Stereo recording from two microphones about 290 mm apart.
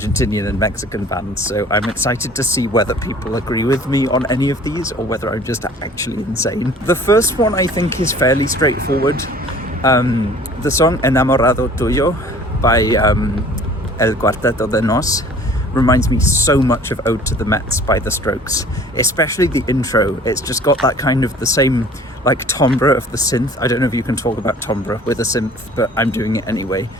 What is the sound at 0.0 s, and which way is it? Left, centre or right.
Speech, centre.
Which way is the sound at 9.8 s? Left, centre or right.
Centre.